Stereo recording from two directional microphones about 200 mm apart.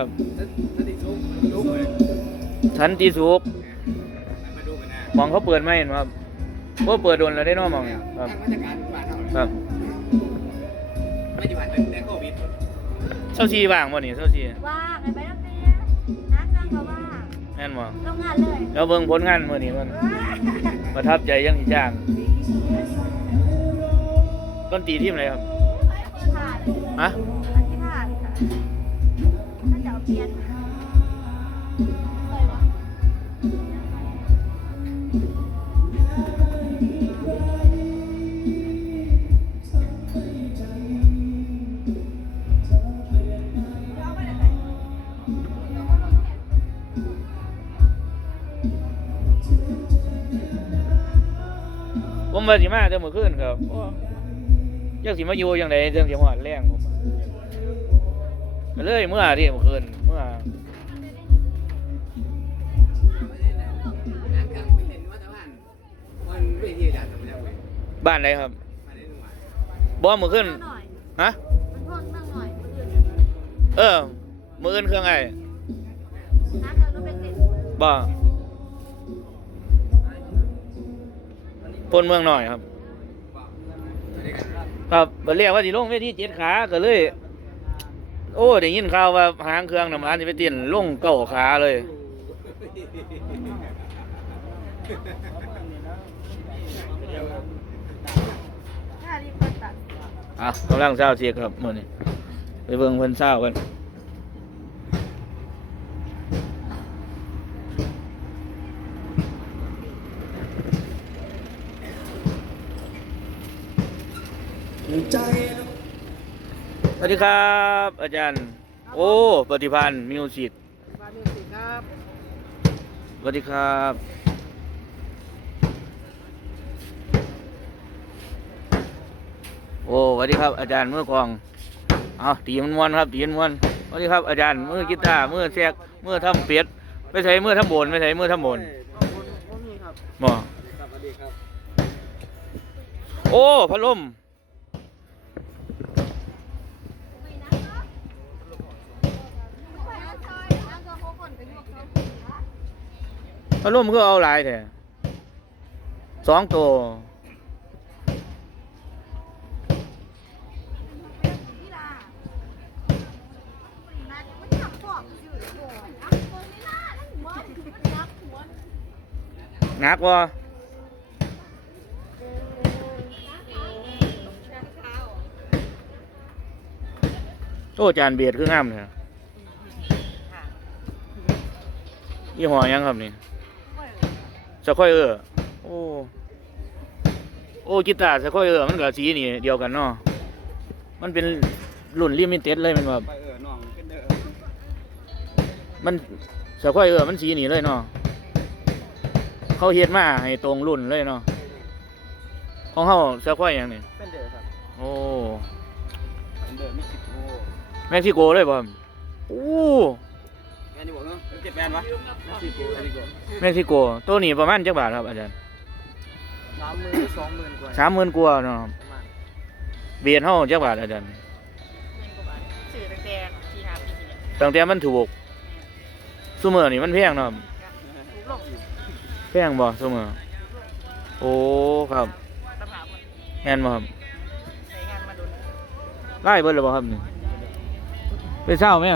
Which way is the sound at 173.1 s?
65° left (ahead or behind).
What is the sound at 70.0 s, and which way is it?
A man's voice, 25° right (ahead or behind).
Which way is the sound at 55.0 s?
Centre (ahead or behind).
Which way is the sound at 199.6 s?
20° left (ahead or behind).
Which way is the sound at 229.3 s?
15° left (ahead or behind).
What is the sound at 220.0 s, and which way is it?
Speech, 5° left (ahead or behind).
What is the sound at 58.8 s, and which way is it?
Speech, 5° right (ahead or behind).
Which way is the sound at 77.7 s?
25° right (ahead or behind).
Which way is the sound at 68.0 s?
25° right (ahead or behind).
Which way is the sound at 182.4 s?
5° right (ahead or behind).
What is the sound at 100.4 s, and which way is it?
Speech, centre (ahead or behind).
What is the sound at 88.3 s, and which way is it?
Speech, 10° right (ahead or behind).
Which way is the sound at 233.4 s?
Centre (ahead or behind).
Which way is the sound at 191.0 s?
10° left (ahead or behind).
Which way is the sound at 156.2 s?
15° left (ahead or behind).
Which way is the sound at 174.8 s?
40° right (ahead or behind).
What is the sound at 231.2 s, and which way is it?
Speech, centre (ahead or behind).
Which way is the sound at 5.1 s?
10° left (ahead or behind).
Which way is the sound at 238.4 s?
20° left (ahead or behind).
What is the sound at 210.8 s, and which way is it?
Speech, 55° left (ahead or behind).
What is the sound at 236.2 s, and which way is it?
Speech, 10° left (ahead or behind).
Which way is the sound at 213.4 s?
10° left (ahead or behind).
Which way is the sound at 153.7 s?
20° left (ahead or behind).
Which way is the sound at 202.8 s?
15° left (ahead or behind).